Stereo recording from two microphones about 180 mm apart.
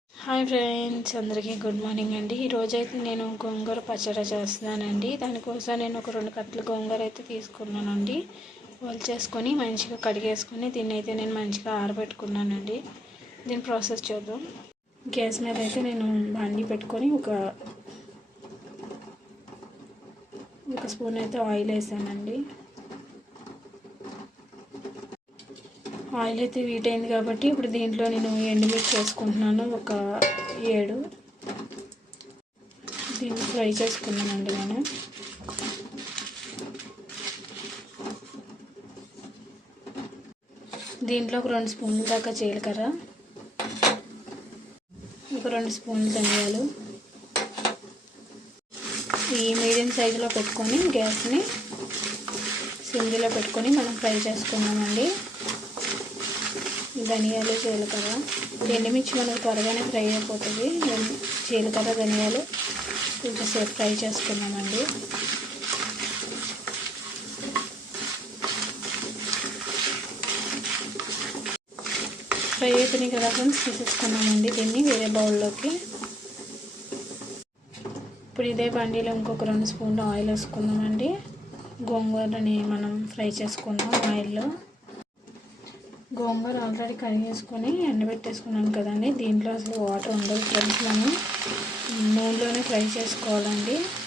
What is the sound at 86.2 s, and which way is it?
A woman's voice, 15° left (ahead or behind).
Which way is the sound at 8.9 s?
5° right (ahead or behind).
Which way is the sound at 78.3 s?
Centre (ahead or behind).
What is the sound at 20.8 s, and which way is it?
A woman's voice, centre (ahead or behind).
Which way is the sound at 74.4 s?
Centre (ahead or behind).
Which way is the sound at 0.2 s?
Centre (ahead or behind).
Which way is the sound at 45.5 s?
Centre (ahead or behind).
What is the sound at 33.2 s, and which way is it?
Speech, centre (ahead or behind).